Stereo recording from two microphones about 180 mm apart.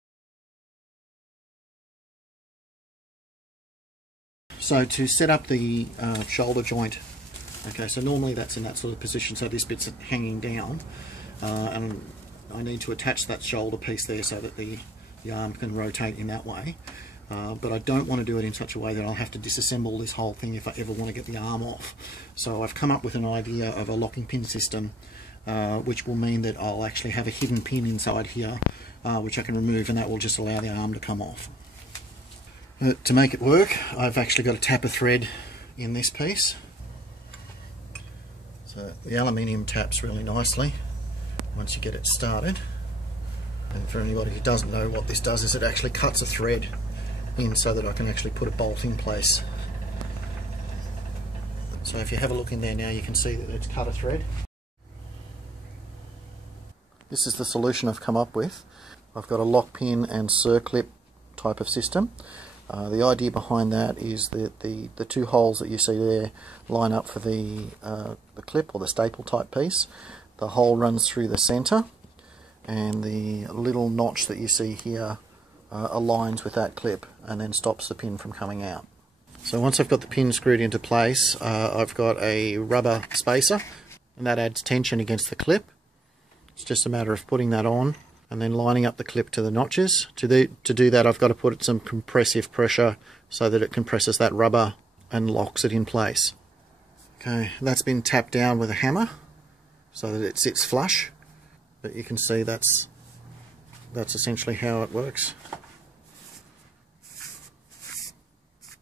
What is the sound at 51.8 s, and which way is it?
Speech, 65° left (ahead or behind).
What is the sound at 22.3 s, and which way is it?
Speech, 55° left (ahead or behind).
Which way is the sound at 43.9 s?
65° left (ahead or behind).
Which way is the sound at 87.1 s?
Centre (ahead or behind).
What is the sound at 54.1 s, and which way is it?
Speech, 30° left (ahead or behind).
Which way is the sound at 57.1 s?
Centre (ahead or behind).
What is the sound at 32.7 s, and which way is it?
Speech, 60° left (ahead or behind).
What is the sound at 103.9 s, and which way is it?
Speech, 10° right (ahead or behind).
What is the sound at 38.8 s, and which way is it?
Speech, 60° left (ahead or behind).